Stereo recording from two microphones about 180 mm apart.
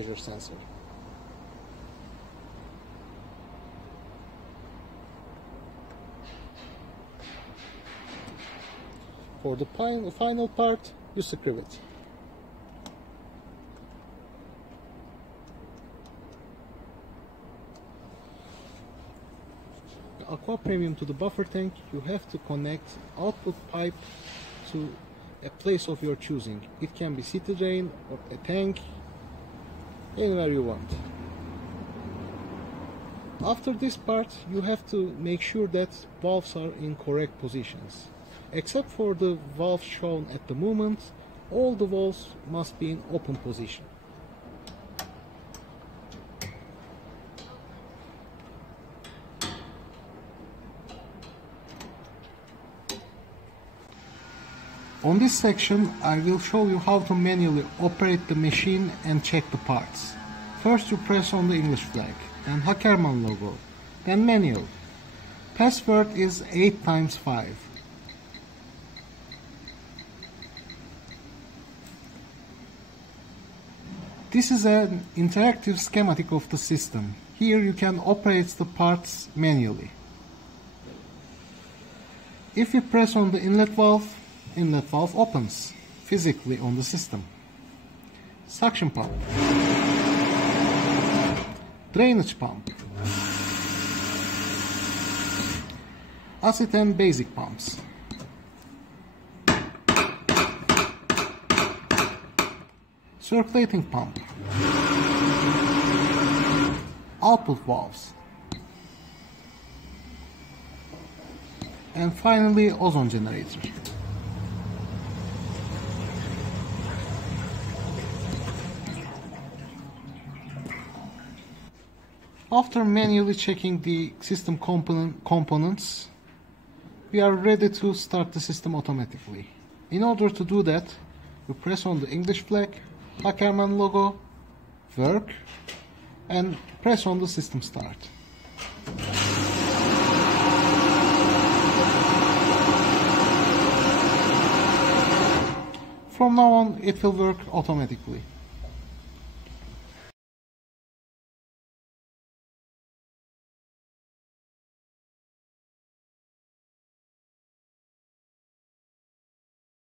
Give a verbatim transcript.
sensor. For the final part, you screw it. The Aqua Premium to the buffer tank, you have to connect output pipe to a place of your choosing. It can be city drain or a tank, anywhere you want. After this part, you have to make sure that valves are in correct positions. Except for the valves shown at the moment, all the valves must be in open position. On this section, I will show you how to manually operate the machine and check the parts. First you press on the English flag, then Hackermann logo, then manual. Password is eight times five. This is an interactive schematic of the system. Here you can operate the parts manually. If you press on the inlet valve, inlet valve opens physically on the system. Suction pump, drainage pump, acid and basic pumps, circulating pump, output valves, and finally ozone generator. After manually checking the system component, components, we are ready to start the system automatically. In order to do that, you press on the English flag, Hackermann logo, work, and press on the system start. From now on, it will work automatically.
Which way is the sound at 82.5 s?
45° right (ahead or behind).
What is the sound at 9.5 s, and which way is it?
Speech, 30° right (ahead or behind).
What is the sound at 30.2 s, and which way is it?
Speech, 35° right (ahead or behind).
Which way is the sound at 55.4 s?
45° right (ahead or behind).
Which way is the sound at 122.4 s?
30° right (ahead or behind).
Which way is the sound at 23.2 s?
40° right (ahead or behind).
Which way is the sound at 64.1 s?
45° right (ahead or behind).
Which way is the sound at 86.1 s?
45° right (ahead or behind).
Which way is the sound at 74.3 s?
45° right (ahead or behind).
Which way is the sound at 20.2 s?
35° right (ahead or behind).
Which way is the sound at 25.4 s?
35° right (ahead or behind).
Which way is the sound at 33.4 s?
40° right (ahead or behind).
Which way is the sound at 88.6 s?
45° right (ahead or behind).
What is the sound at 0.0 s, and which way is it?
Speech, 30° right (ahead or behind).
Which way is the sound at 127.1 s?
35° right (ahead or behind).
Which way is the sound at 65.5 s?
45° right (ahead or behind).